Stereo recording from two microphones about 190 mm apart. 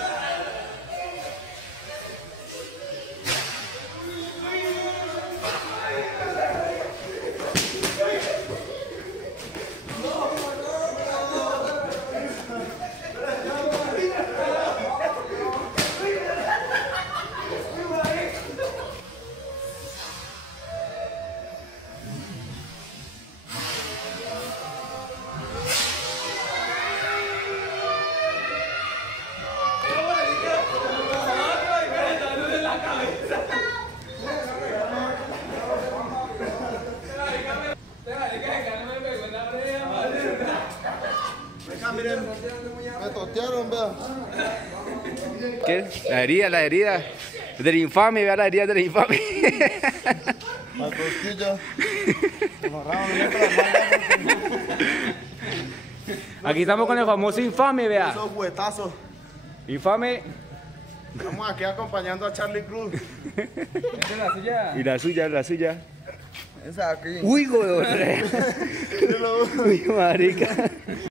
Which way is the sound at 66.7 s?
5° right (ahead or behind).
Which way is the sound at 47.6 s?
5° left (ahead or behind).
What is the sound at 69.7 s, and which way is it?
Speech, 10° right (ahead or behind).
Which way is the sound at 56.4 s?
Centre (ahead or behind).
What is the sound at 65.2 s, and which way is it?
Speech, 5° right (ahead or behind).